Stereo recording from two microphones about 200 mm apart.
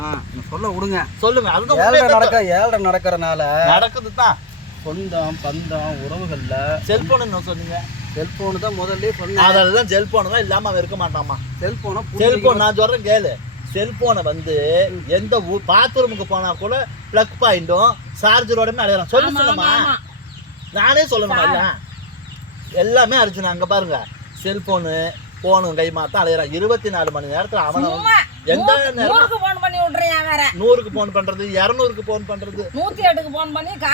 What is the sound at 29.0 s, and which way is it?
Speech, 30° right (ahead or behind).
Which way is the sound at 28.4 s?
40° right (ahead or behind).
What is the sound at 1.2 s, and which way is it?
Speech, 25° right (ahead or behind).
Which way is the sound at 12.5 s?
40° right (ahead or behind).